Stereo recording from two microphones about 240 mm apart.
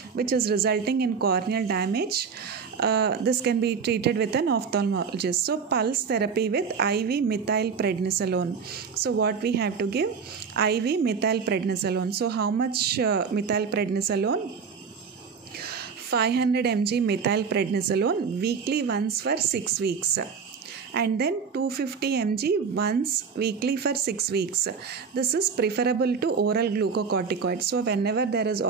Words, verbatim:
which is resulting in corneal damage. Uh, this can be treated with an ophthalmologist. So pulse therapy with I V methylprednisolone. So what we have to give? I V methylprednisolone. So how much uh, methylprednisolone? five hundred milligrams methylprednisolone weekly once for six weeks. And then two hundred fifty milligrams once weekly for six weeks. This is preferable to oral glucocorticoids. So whenever there is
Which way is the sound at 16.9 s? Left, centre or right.
Right.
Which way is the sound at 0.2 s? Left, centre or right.
Right.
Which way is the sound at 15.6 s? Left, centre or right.
Right.